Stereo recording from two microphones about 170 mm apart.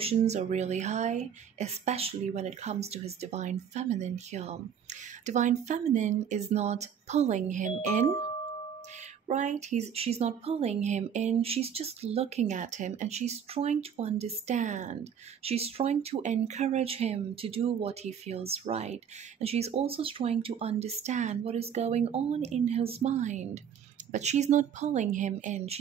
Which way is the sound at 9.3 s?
45° right (ahead or behind).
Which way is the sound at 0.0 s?
40° right (ahead or behind).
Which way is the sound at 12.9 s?
40° right (ahead or behind).